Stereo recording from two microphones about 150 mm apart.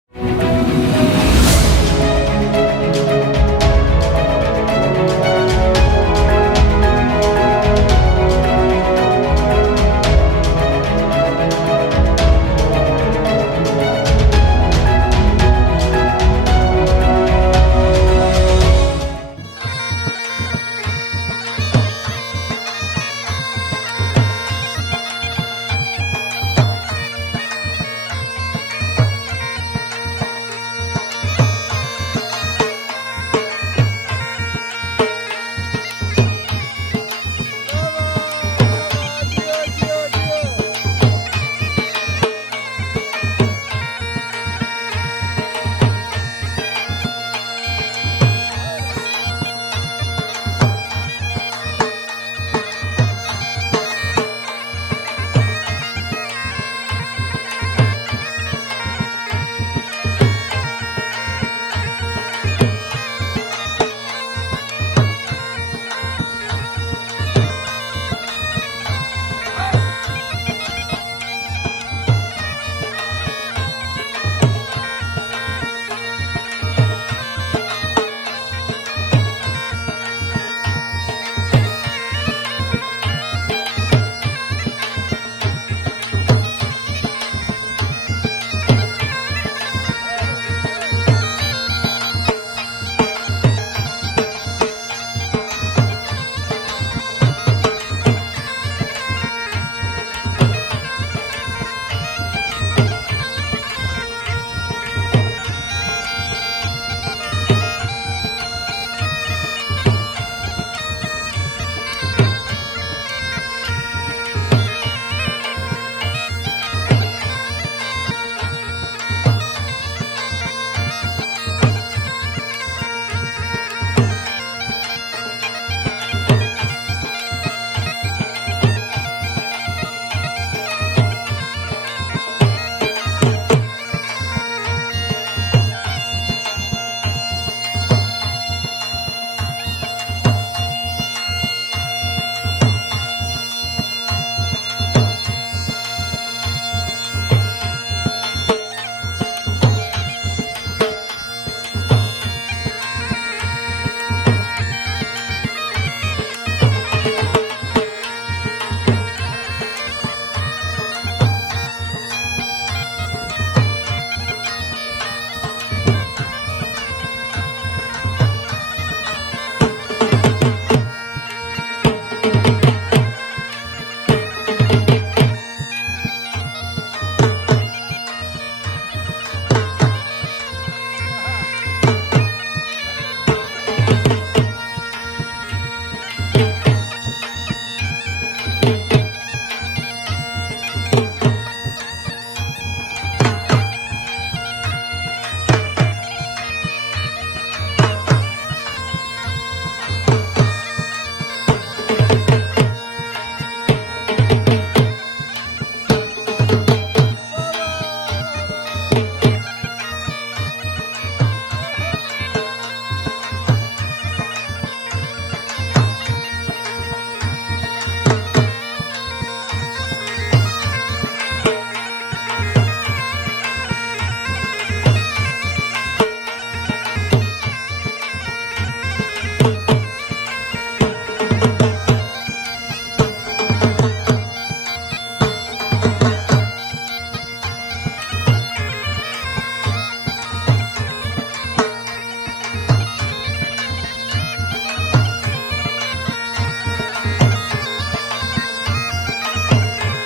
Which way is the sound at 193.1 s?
10° left (ahead or behind).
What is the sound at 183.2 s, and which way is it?
Bagpipes, 45° left (ahead or behind).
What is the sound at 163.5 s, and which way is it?
Bagpipes, 45° left (ahead or behind).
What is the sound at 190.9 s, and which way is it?
Bagpipes, 50° left (ahead or behind).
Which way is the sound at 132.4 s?
50° left (ahead or behind).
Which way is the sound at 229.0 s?
45° left (ahead or behind).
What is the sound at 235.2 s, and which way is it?
Bagpipes, 35° left (ahead or behind).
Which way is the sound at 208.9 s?
45° left (ahead or behind).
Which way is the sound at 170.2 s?
50° left (ahead or behind).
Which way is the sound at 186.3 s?
50° left (ahead or behind).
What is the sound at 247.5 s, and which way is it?
Bagpipes, 25° left (ahead or behind).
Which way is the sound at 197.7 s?
20° left (ahead or behind).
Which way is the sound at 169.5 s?
45° left (ahead or behind).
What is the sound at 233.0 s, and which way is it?
Bagpipes, 25° left (ahead or behind).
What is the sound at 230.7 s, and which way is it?
Music, 50° left (ahead or behind).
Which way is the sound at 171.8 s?
45° left (ahead or behind).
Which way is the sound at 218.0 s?
30° left (ahead or behind).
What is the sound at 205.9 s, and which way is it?
Music, 30° left (ahead or behind).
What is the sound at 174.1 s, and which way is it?
Bagpipes, 50° left (ahead or behind).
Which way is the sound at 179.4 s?
30° left (ahead or behind).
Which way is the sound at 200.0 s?
45° left (ahead or behind).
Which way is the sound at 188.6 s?
45° left (ahead or behind).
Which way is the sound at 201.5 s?
55° left (ahead or behind).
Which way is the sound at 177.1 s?
40° left (ahead or behind).